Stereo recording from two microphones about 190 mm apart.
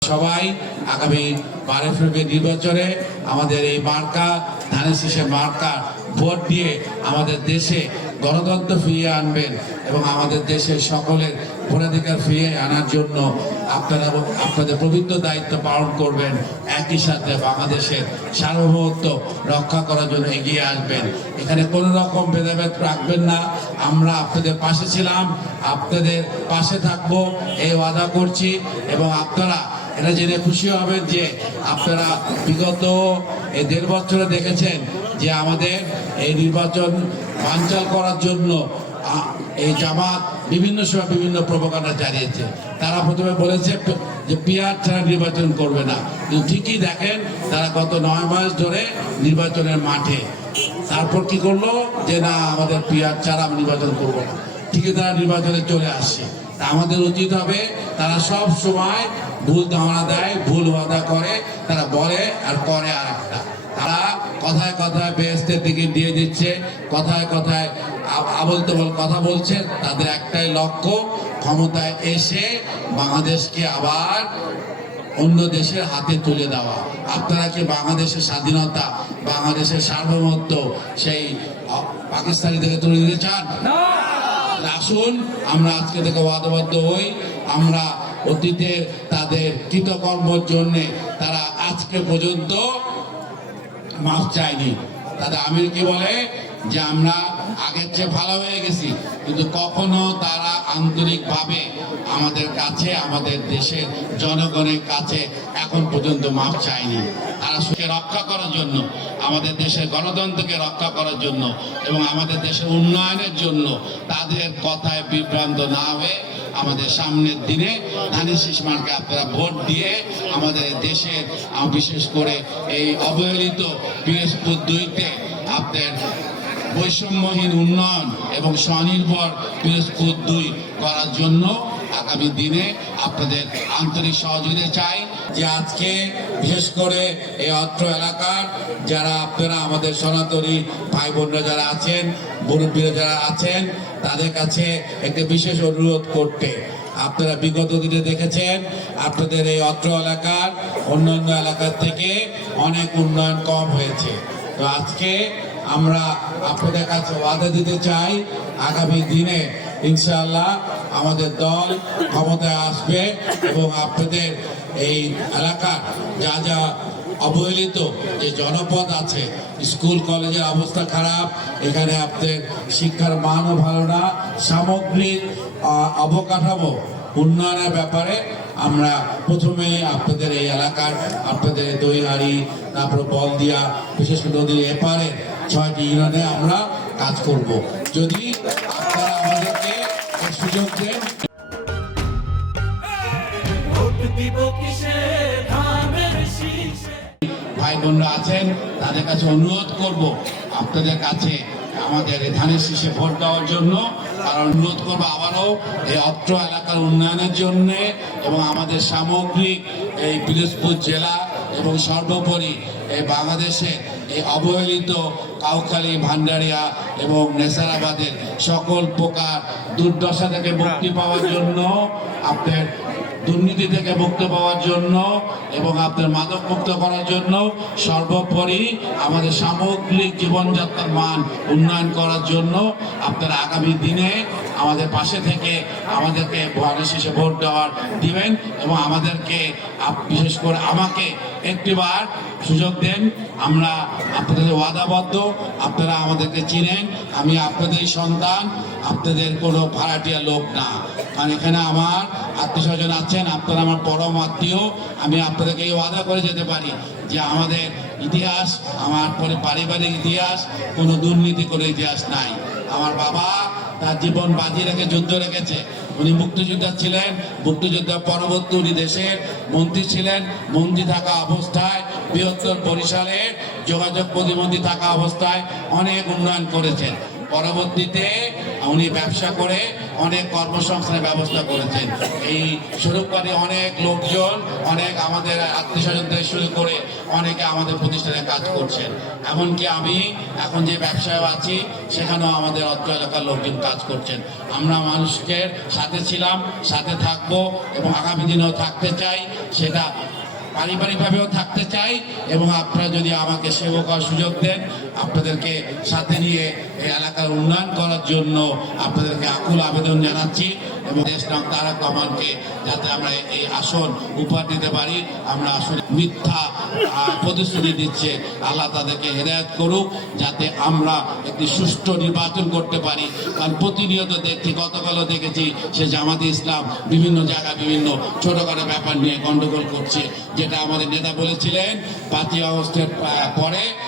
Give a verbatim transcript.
সবাই আগামী বারো ফেব্রুয়ারি নির্বাচনে আমাদের এই মার্কা ধানের শীষের মার্কা ভোট দিয়ে আমাদের দেশে গণতন্ত্র ফিরিয়ে আনবেন এবং আমাদের দেশের সকলের ভোটাধিকার ফিরিয়ে আনার জন্য আপনারা আপনাদের পবিত্র দায়িত্ব পালন করবেন। একই সাথে বাংলাদেশের সার্বভৌমত্ব রক্ষা করার জন্য এগিয়ে আসবেন। এখানে কোনো রকম ভেদাভেদ রাখবেন না। আমরা আপনাদের পাশে ছিলাম, আপনাদের পাশে থাকবো এই ওয়াদা করছি। এবং আপনারা এটা জেনে খুশি হবেন যে আপনারা বিগত এই দেড় বছরে দেখেছেন যে আমাদের এই নির্বাচন বানচাল করার জন্য এই জামাত বিভিন্ন সময় বিভিন্ন প্রোপাগান্ডা চালিয়েছে। তারা প্রথমে বলেছে যে পিয়ার ছাড়া নির্বাচন করবে না, কিন্তু ঠিকই দেখেন তারা গত নয় মাস ধরে নির্বাচনের মাঠে। তারপর কি করলো যে না আমাদের পিয়ার ছাড়া আমি নির্বাচন করবো না, ঠিকই তারা নির্বাচনে চলে আসছে। তা আমাদের উচিত হবে তারা সব সময় ভুল ধারণা দেয়, ভুল ওয়াদা করে, তারা বলে আর করে আর একটা। তারা কথায় কথায় বেহেশতের টিকিট দিয়ে দিচ্ছে, কথায় কথায় আবল তাবল কথা বলছে। তাদের একটাই লক্ষ্য ক্ষমতায় এসে বাংলাদেশকে আবার অন্য দেশের হাতে তুলে দেওয়া। আপনারা কি বাংলাদেশের স্বাধীনতা, বাংলাদেশের সার্বভৌমত্ব সেই পাকিস্তানি থেকে তুলে দিতে চান? আসুন আমরা আজকে থেকে ওয়াদাবদ্ধ হই। আমরা অতীতের তাদের কৃতকর্মের জন্য তারা আজকে পর্যন্ত মাফ চায়নি। তাদের আমির কি বলে যে আমরা আগের চেয়ে ভালো হয়ে গেছি, কিন্তু কখনো তারা আন্তরিকভাবে আমাদের কাছে, আমাদের দেশের জনগণের কাছে এখন পর্যন্ত মাফ চায়নি। তারা সুখে রক্ষা করার জন্য, আমাদের দেশের গণতন্ত্রকে রক্ষা করার জন্য এবং আমাদের দেশের উন্নয়নের জন্য তাদের কথায় বিভ্রান্ত না হয়ে আমাদের সামনের দিনে ধানের শীষ মার্কায় আপনারা ভোট দিয়ে আমাদের দেশের, বিশেষ করে এই অবহেলিত পিরোজপুর দুইতে আপনার বৈষম্যহীন উন্নয়ন এবং স্বনির্ভর পিরোজপুর দুই করার জন্য আগামী দিনে আপনাদের আন্তরিক সহযোগিতা চাই। যে আজকে বিশেষ করে এই অত্র এলাকার যারা আপনারা আমাদের সনাতনী ভাই বোনরা যারা আছেন, মুরব্বীরা যারা আছেন, তাদের কাছে একটা বিশেষ অনুরোধ করতে। আপনারা বিগত দিনে দেখেছেন আপনাদের এই অত্র এলাকার অন্যান্য এলাকার থেকে অনেক উন্নয়ন কম হয়েছে। তো আজকে আমরা আপনাদের কাছে ওয়াদা দিতে চাই, আগামী দিনে ইনশাআল্লাহ আমাদের দল ক্ষমতায় আসবে এবং আপনাদের এই এলাকার যা যা অবহেলিত যে জনপদ আছে স্কুল কলেজের অবস্থা খারাপ, এখানে আপনাদের শিক্ষার মানও ভালো না, সামগ্রিক অবকাঠামো উন্নয়নের ব্যাপারে আমরা প্রথমে আপনাদের এই এলাকার আপনাদের দইহারি তারপর বলদিয়া বিশেষ করে নদীর এপারে ছয়টি ইউনিয়নে আমরা কাজ করব যদি আপনারা আমাদেরকে সুযোগ দেন। ভাই বোনরা আছেন তাদের কাছে অনুরোধ করব আপনাদের কাছে আমাদের ধানের শীষে ভোট দেওয়ার জন্য, কারণ অনুরোধ করবো আবারও এই অত্র এলাকার উন্নয়নের জন্য এবং আমাদের সামগ্রিক এই পিরোজপুর জেলা এবং সর্বোপরি এই বাংলাদেশে এই অবহেলিত কাউখালী, ভান্ডারিয়া এবং নেসারাবাদের সকল প্রকার দুর্দশা থেকে মুক্তি পাওয়ার জন্য, আপনার দুর্নীতি থেকে মুক্ত পাওয়ার জন্য এবং আপনার মাদক মুক্ত করার জন্য, সর্বোপরি আমাদের সামগ্রিক জীবনযাত্রার মান উন্নয়ন করার জন্য আপনারা আগামী দিনে আমাদের পাশে থেকে আমাদেরকে ধানের শীষে ভোট দেওয়ার দিবেন এবং আমাদেরকে বিশেষ করে আমাকে একটিবার সুযোগ দেন। আমরা আপনাদের ওয়াদাবদ্ধ, আপনারা আমাদেরকে চিনেন, আমি আপনাদের সন্তান, আপনাদের কোনো ভাড়াটিয়া লোক না, কারণ এখানে আমার আত্মীয় স্বজন আছেন, আপনারা আমার পরম আত্মীয়। আমি আপনাদেরকে এই ওয়াদা করে যেতে পারি যে আমাদের ইতিহাস, আমার পরে পারিবারিক ইতিহাস কোনো দুর্নীতি কোনো ইতিহাস নাই। আমার বাবা তার জীবন বাজি রেখে যুদ্ধ রেখেছে, উনি মুক্তিযোদ্ধা ছিলেন, মুক্তিযোদ্ধা পরবর্তী উনি দেশের মন্ত্রী ছিলেন, মন্ত্রী থাকা অবস্থায় বৃহত্তর বরিশালে যোগাযোগ প্রতিমন্ত্রী থাকা অবস্থায় অনেক উন্নয়ন করেছেন। পরবর্তীতে উনি ব্যবসা করে অনেক কর্মসংস্থানের ব্যবস্থা করেছেন। এই স্বরূপকারী অনেক লোকজন, অনেক আমাদের আত্মীয় স্বজন থেকে শুরু করে অনেকে আমাদের প্রতিষ্ঠানে কাজ করছেন। এমনকি আমি এখন যে ব্যবসায় আছি সেখানেও আমাদের অত্র এলাকার লোকজন কাজ করছেন। আমরা মানুষকে সাথে ছিলাম, সাথে থাকবো এবং আগামী দিনেও থাকতে চাই, সেটা পারিবারিকভাবেও থাকতে চাই এবং আপনারা যদি আমাকে সেবা করার সুযোগ দেন, আপনাদেরকে সাথে নিয়ে এই এলাকার উন্নয়ন করার জন্য আপনাদেরকে আকুল আবেদন জানাচ্ছি এবং দেশ নাম তারেক রহমানকে যাতে আমরা এই আসন উপহার দিতে পারি। আমরা আসলে মিথ্যা প্রতিশ্রুতি দিচ্ছে, আল্লাহ তাদেরকে হেদায়েত করুক যাতে আমরা একটি সুষ্ঠু নির্বাচন করতে পারি। কারণ প্রতিনিয়ত দেখছি, গতকালও দেখেছি সে জামাতে ইসলাম বিভিন্ন জায়গায় বিভিন্ন ছোটখাটো ব্যাপার নিয়ে গন্ডগোল করছে, যেটা আমাদের নেতা বলেছিলেন পাঁচই আগস্টের পরে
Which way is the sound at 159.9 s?
70° left (ahead or behind).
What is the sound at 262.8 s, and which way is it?
A man's voice, 65° left (ahead or behind).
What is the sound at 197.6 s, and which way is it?
A man's voice, 75° left (ahead or behind).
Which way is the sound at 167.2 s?
70° left (ahead or behind).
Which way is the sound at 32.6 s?
60° left (ahead or behind).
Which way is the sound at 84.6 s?
60° left (ahead or behind).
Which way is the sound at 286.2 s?
70° left (ahead or behind).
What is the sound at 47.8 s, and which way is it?
A man's voice, 60° left (ahead or behind).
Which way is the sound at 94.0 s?
65° left (ahead or behind).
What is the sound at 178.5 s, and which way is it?
A man's voice, 70° left (ahead or behind).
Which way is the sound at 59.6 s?
65° left (ahead or behind).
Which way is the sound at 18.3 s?
60° left (ahead or behind).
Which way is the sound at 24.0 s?
60° left (ahead or behind).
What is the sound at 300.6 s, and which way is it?
A man's voice, 75° left (ahead or behind).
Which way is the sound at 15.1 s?
65° left (ahead or behind).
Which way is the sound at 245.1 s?
70° left (ahead or behind).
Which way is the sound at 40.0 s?
65° left (ahead or behind).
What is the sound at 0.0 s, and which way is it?
A man's voice, 65° left (ahead or behind).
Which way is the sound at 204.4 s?
80° left.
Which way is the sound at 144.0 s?
70° left (ahead or behind).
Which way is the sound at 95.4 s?
65° left (ahead or behind).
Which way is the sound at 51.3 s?
65° left (ahead or behind).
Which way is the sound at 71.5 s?
55° left (ahead or behind).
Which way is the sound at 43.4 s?
65° left (ahead or behind).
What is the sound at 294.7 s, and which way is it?
A man's voice, 75° left (ahead or behind).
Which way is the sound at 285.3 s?
70° left (ahead or behind).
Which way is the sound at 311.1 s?
80° left.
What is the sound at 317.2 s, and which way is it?
A man's voice, 75° left (ahead or behind).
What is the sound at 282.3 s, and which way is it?
A man's voice, 75° left (ahead or behind).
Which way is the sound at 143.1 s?
75° left (ahead or behind).